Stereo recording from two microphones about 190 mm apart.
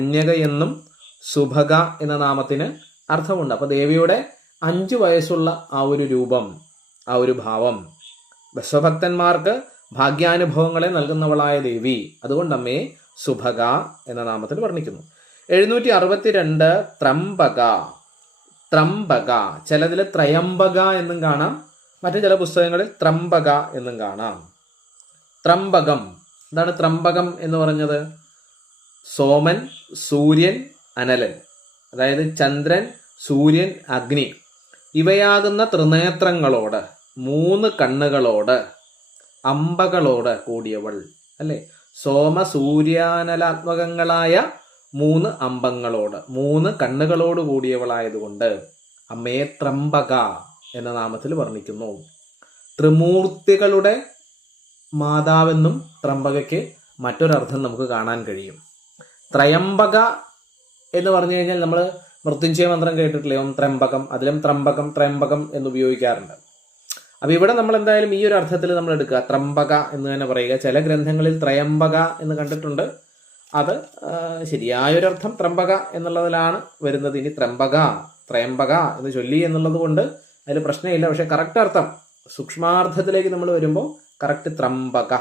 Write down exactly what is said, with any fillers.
കന്യക എന്നും സുഭഗ എന്ന നാമത്തിന് അർത്ഥമുണ്ട്. അപ്പൊ ദേവിയുടെ അഞ്ചു വയസ്സുള്ള ആ ഒരു രൂപം, ആ ഒരു ഭാവം, ബസവഭക്തന്മാർക്ക് ഭാഗ്യാനുഭവങ്ങളെ നൽകുന്നവളായ ദേവി, അതുകൊണ്ട് അമ്മയെ സുഭഗ എന്ന നാമത്തിൽ വർണ്ണിക്കുന്നു. എഴുന്നൂറ്റി അറുപത്തിരണ്ട് ത്രംബക. ത്രംബക, ചിലതിൽ ത്രയംബക എന്നും കാണാം, മറ്റു ചില പുസ്തകങ്ങളിൽ ത്രംബക എന്നും കാണാം. ത്രംബകം, എന്താണ് ത്രംബകം എന്ന് പറഞ്ഞത്? സോമൻ, സൂര്യൻ, അനലൻ, അതായത് ചന്ദ്രൻ, സൂര്യൻ, അഗ്നി ഇവയാകുന്ന ത്രിനേത്രങ്ങളോട്, മൂന്ന് കണ്ണുകളോട്, അമ്പകളോട് കൂടിയവൾ അല്ലെ. സോമ സൂര്യാനലാത്മകങ്ങളായ മൂന്ന് അമ്പങ്ങളോട്, മൂന്ന് കണ്ണുകളോട് കൂടിയവളായതുകൊണ്ട് അമ്മയെ ത്രംബക എന്ന നാമത്തിൽ വർണ്ണിക്കുന്നു. ത്രിമൂർത്തികളുടെ മാതാവെന്നും ത്രംബകയ്ക്ക് മറ്റൊരർത്ഥം നമുക്ക് കാണാൻ കഴിയും. ത്രയംബക എന്ന് പറഞ്ഞു കഴിഞ്ഞാൽ നമ്മൾ മൃത്യുഞ്ജയ മന്ത്രം കേട്ടിട്ടില്ലേ? ഓം ത്രംബകം, അതിലും ത്രംബകം ത്രയംബകം എന്ന് ഉപയോഗിക്കാറുണ്ട്. അപ്പൊ ഇവിടെ നമ്മൾ എന്തായാലും ഈ ഒരു അർത്ഥത്തിൽ നമ്മൾ എടുക്കുക, ത്രംബക എന്ന് തന്നെ പറയുക. ചില ഗ്രന്ഥങ്ങളിൽ ത്രയംബക എന്ന് കണ്ടിട്ടുണ്ട്, അത് ശരിയായൊരർത്ഥം ത്രംബക എന്നുള്ളതിലാണ് വരുന്നത്. ഇനി ത്രംബക ത്രയംബക എന്ന് ചൊല്ലി എന്നുള്ളത് കൊണ്ട് അതിൽ പ്രശ്നമില്ല. പക്ഷെ കറക്റ്റ് അർത്ഥം സൂക്ഷ്മാർത്ഥത്തിലേക്ക് നമ്മൾ വരുമ്പോൾ കറക്റ്റ് ത്രംബക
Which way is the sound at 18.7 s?
10° left (ahead or behind).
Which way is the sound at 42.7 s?
10° left (ahead or behind).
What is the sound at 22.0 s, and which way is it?
A man's voice, 10° left (ahead or behind).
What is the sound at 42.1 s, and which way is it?
A man's voice, 10° left (ahead or behind).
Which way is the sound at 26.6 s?
10° left (ahead or behind).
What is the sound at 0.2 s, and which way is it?
Speech, 20° left (ahead or behind).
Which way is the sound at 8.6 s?
10° left (ahead or behind).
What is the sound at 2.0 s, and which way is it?
Speech, 10° left (ahead or behind).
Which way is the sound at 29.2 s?
10° left (ahead or behind).